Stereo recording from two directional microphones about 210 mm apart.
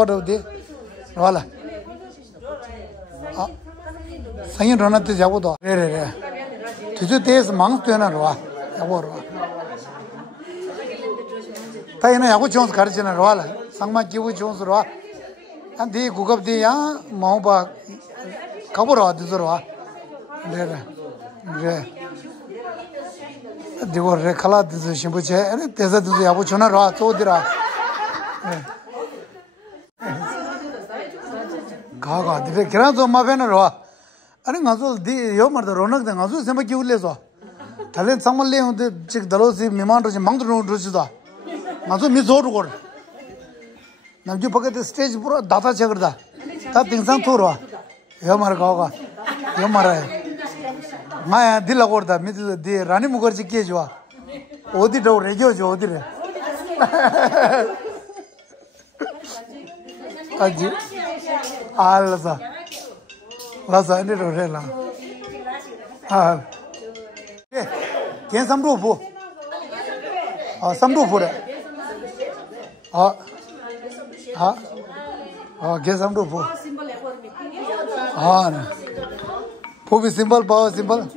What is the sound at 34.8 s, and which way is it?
Speech, 15° left (ahead or behind).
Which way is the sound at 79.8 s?
5° right (ahead or behind).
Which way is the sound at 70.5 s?
15° right (ahead or behind).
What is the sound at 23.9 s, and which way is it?
Speech, centre (ahead or behind).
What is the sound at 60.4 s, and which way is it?
A man's voice, 10° right (ahead or behind).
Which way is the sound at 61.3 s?
10° right (ahead or behind).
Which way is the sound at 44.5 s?
15° right (ahead or behind).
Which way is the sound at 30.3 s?
30° right (ahead or behind).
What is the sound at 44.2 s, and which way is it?
Speech, 5° right (ahead or behind).